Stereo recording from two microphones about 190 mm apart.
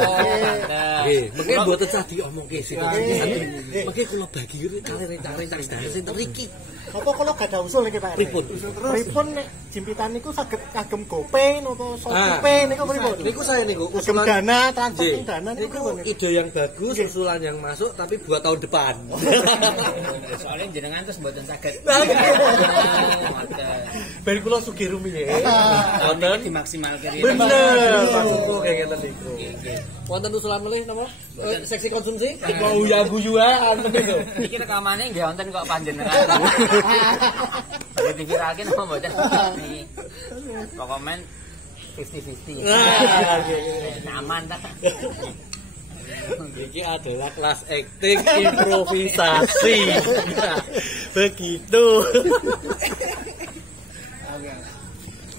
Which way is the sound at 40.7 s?
15° left (ahead or behind).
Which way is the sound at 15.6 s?
20° left (ahead or behind).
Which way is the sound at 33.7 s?
10° left (ahead or behind).